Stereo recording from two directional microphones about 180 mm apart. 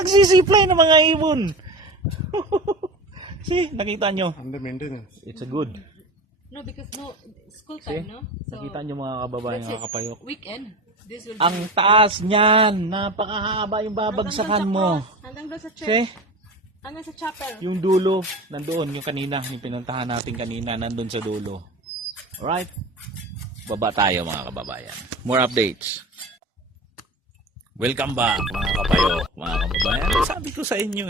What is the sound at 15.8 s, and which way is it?
Speech, 30° right (ahead or behind).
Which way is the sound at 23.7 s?
20° right (ahead or behind).